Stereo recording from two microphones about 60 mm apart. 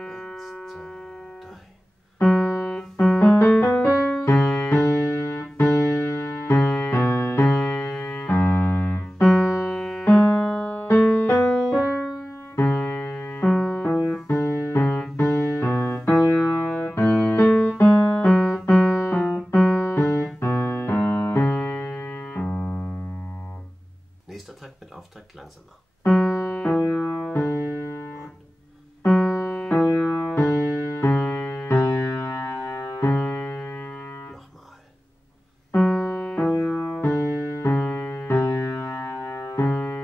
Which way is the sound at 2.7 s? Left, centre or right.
Centre.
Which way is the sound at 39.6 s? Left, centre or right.
Centre.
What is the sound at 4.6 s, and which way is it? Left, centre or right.
Music, left.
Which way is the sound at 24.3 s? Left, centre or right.
Centre.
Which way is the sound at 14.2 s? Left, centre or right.
Left.